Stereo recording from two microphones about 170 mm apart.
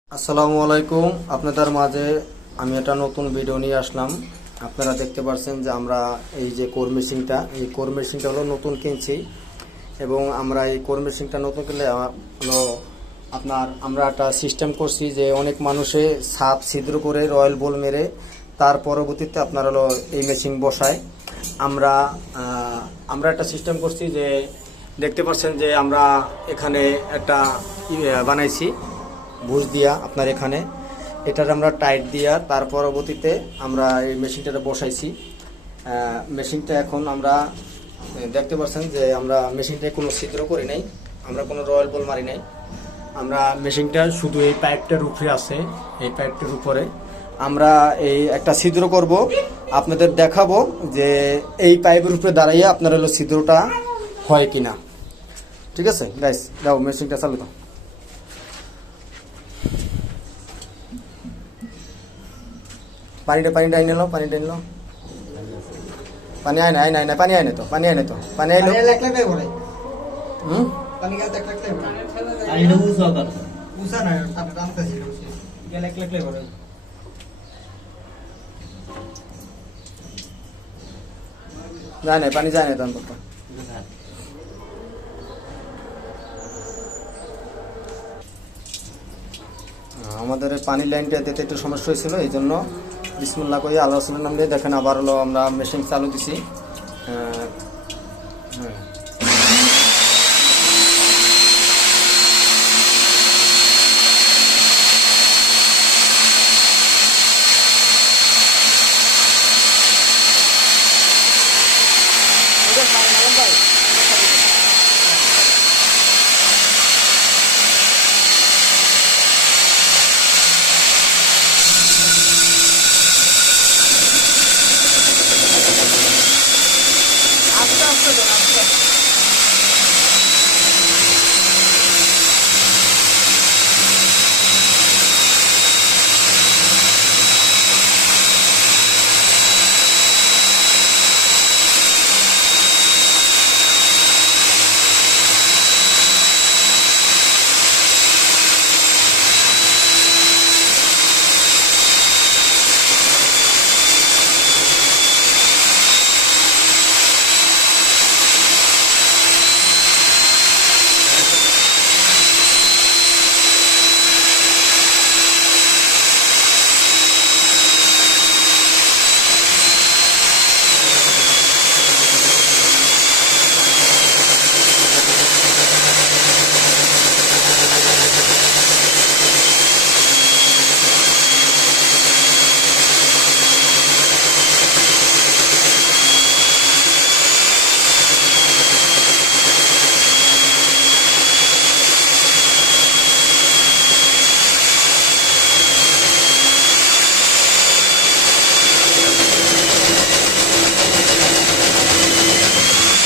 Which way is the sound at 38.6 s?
15° right (ahead or behind).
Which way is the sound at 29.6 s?
25° right (ahead or behind).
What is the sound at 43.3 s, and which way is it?
Speech, 15° right (ahead or behind).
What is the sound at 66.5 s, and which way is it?
A man's voice, 20° right (ahead or behind).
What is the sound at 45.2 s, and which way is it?
Speech, 20° left (ahead or behind).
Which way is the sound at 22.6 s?
25° right (ahead or behind).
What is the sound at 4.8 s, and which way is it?
Speech, 15° right (ahead or behind).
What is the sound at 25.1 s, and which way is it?
A man's voice, 10° left (ahead or behind).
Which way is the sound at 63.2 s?
20° right (ahead or behind).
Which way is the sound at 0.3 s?
20° right (ahead or behind).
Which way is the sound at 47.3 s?
10° right (ahead or behind).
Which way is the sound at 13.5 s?
30° right (ahead or behind).